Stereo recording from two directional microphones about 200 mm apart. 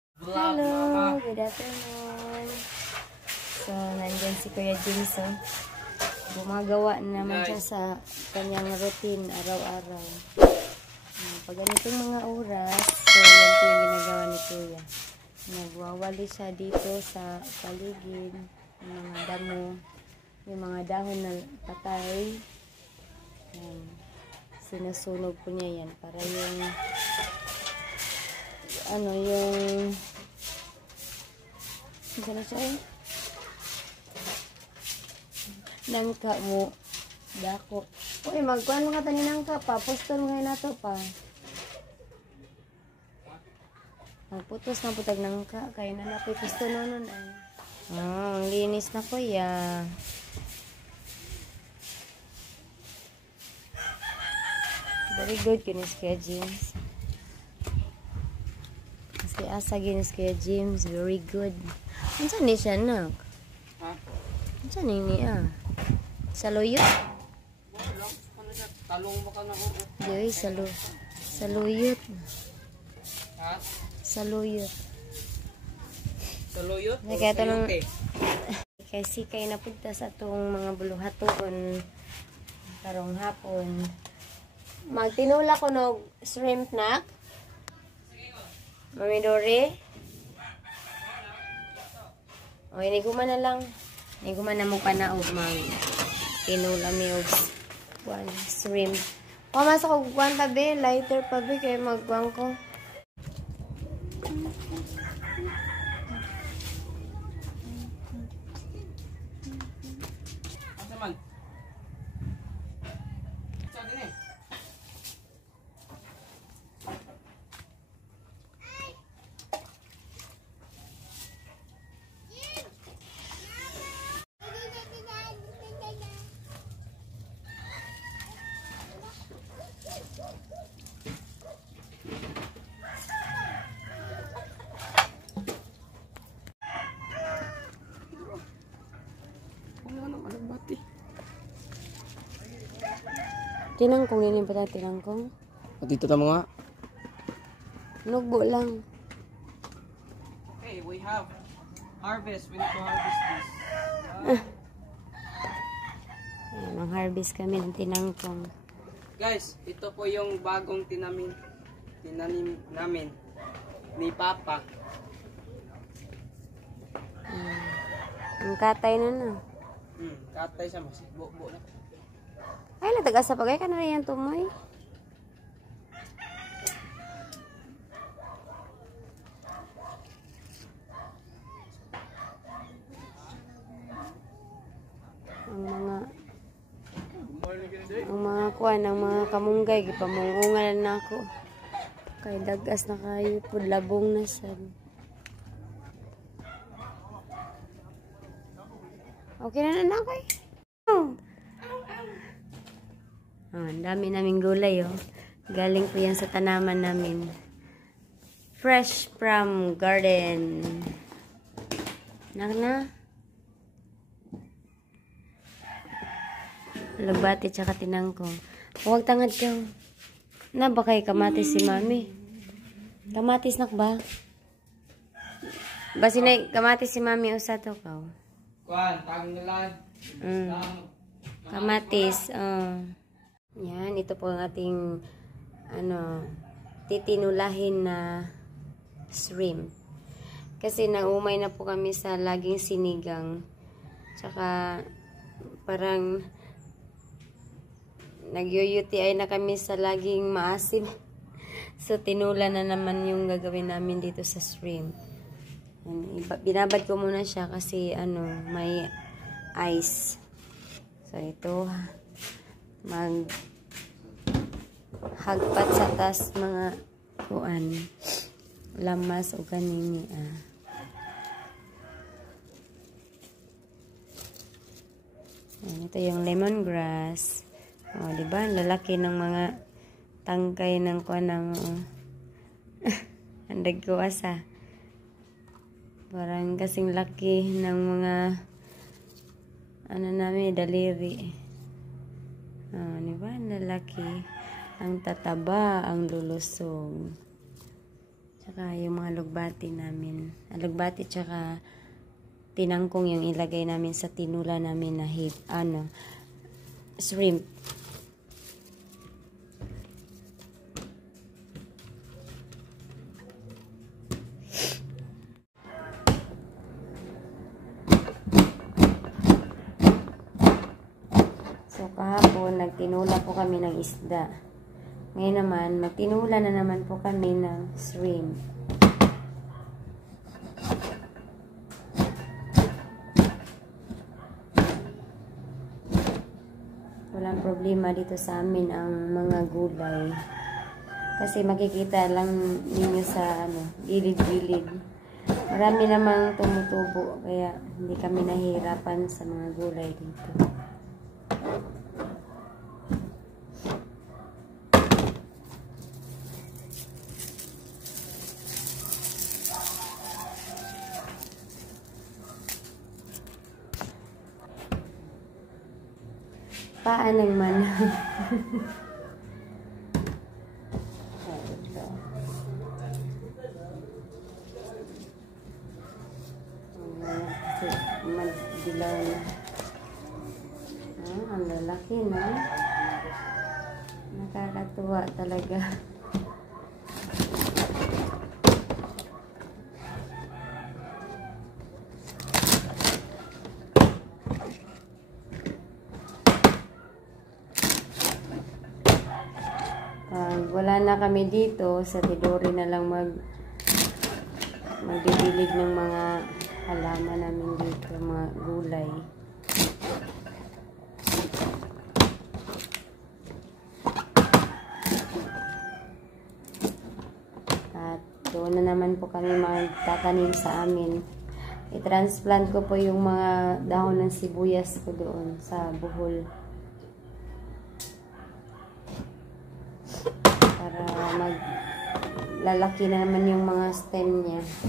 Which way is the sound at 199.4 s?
Centre (ahead or behind).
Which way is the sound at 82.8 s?
5° right (ahead or behind).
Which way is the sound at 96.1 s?
30° right (ahead or behind).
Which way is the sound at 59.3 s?
5° right (ahead or behind).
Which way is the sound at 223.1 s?
30° right (ahead or behind).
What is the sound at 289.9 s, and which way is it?
A woman's voice, 15° right (ahead or behind).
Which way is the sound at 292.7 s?
10° right (ahead or behind).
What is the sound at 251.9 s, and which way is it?
A woman's voice, 5° right (ahead or behind).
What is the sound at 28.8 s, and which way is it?
Speech, 25° left (ahead or behind).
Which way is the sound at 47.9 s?
5° left (ahead or behind).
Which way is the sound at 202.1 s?
5° right (ahead or behind).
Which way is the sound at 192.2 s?
15° right (ahead or behind).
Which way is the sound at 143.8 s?
25° right (ahead or behind).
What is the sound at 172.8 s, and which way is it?
A woman's voice, 5° right (ahead or behind).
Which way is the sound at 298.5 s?
10° right (ahead or behind).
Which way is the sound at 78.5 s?
Centre (ahead or behind).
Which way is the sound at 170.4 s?
15° left (ahead or behind).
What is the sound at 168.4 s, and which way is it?
A woman's voice, 5° right (ahead or behind).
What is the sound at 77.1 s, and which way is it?
A woman's voice, centre (ahead or behind).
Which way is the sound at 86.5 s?
Centre (ahead or behind).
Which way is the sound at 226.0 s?
15° right (ahead or behind).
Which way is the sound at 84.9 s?
15° right (ahead or behind).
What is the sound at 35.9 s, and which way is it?
Speech, 25° left (ahead or behind).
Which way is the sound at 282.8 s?
10° right (ahead or behind).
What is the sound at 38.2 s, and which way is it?
Speech, 15° left (ahead or behind).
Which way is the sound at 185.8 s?
10° right (ahead or behind).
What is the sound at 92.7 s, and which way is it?
A woman's voice, centre (ahead or behind).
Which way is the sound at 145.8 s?
40° left (ahead or behind).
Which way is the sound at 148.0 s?
20° right (ahead or behind).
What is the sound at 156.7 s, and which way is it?
Speech, 10° right (ahead or behind).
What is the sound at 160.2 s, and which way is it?
Speech, 5° right (ahead or behind).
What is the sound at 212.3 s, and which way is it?
Speech, 5° right (ahead or behind).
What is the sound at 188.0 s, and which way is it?
A woman's voice, 10° right (ahead or behind).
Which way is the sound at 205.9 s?
10° right (ahead or behind).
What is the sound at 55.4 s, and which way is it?
Speech, 10° right (ahead or behind).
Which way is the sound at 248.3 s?
5° right (ahead or behind).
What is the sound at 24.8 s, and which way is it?
Speech, 15° left (ahead or behind).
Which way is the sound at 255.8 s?
10° right (ahead or behind).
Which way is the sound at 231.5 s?
Centre (ahead or behind).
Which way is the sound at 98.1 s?
5° right (ahead or behind).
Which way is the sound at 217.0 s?
10° right (ahead or behind).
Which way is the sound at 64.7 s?
5° left (ahead or behind).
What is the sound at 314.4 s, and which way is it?
Snort, 5° right (ahead or behind).